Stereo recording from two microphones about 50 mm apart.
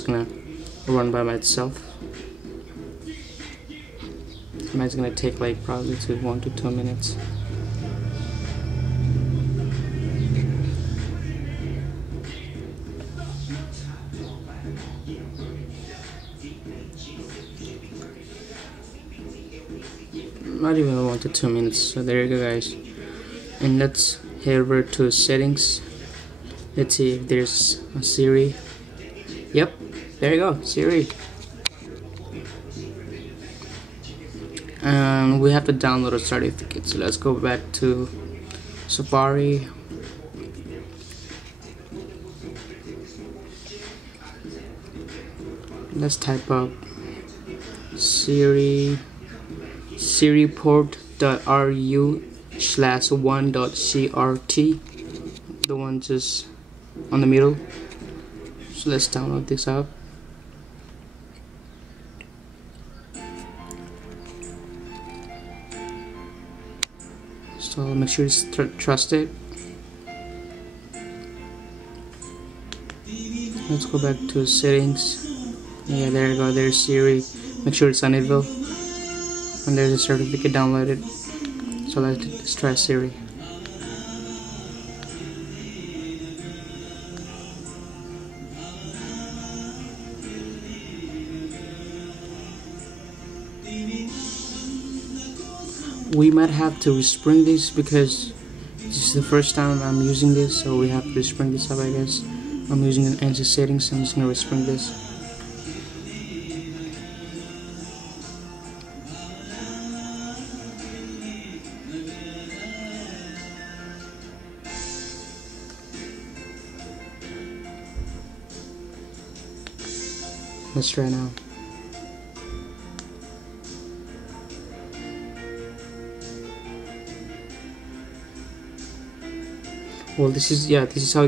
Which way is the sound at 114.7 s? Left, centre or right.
Centre.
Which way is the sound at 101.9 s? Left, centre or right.
Right.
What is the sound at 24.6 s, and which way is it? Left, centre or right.
Speech, centre.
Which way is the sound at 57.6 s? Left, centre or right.
Centre.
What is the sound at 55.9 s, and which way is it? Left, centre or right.
Speech, centre.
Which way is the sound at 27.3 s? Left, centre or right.
Right.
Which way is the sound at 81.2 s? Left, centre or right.
Centre.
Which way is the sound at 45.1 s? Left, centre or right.
Centre.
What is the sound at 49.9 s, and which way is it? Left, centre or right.
Speech, right.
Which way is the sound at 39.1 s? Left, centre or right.
Centre.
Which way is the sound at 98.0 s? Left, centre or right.
Right.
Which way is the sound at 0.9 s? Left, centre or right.
Centre.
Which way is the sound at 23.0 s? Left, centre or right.
Centre.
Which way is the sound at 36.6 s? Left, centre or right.
Right.